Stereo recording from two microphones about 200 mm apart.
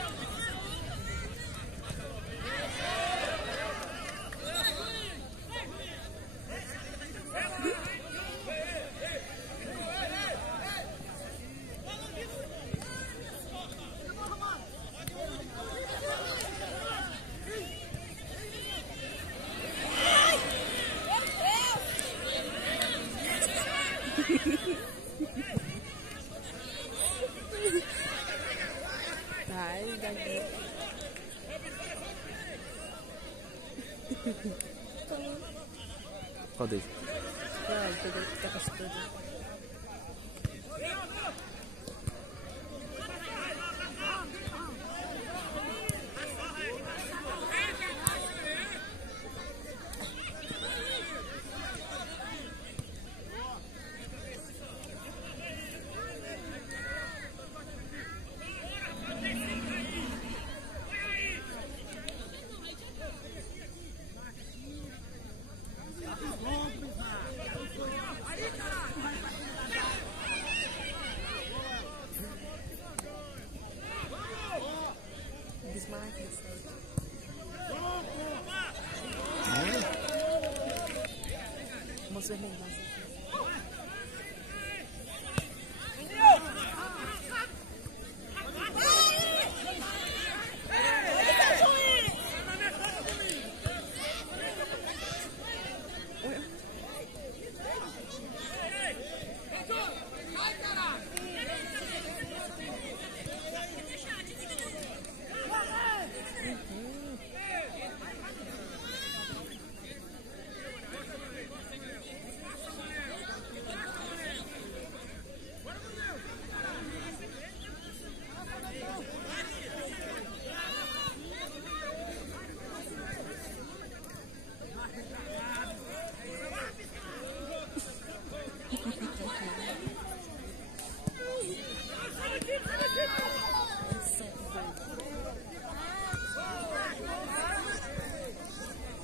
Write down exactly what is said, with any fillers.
Sai daqui. Qual deles? Qual? Tá gostando. Vamos ver negócio.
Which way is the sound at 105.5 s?
30° right (ahead or behind).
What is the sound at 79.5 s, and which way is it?
Run, 60° right (ahead or behind).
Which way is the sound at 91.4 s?
40° left (ahead or behind).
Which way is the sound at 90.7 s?
60° left (ahead or behind).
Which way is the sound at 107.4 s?
35° right (ahead or behind).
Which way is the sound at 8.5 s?
10° left (ahead or behind).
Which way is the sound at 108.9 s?
60° left (ahead or behind).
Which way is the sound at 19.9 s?
40° left (ahead or behind).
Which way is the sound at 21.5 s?
45° left (ahead or behind).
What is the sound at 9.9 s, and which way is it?
Hubbub, 15° left (ahead or behind).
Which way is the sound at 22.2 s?
20° left (ahead or behind).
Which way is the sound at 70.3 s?
45° right (ahead or behind).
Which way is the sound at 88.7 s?
45° left (ahead or behind).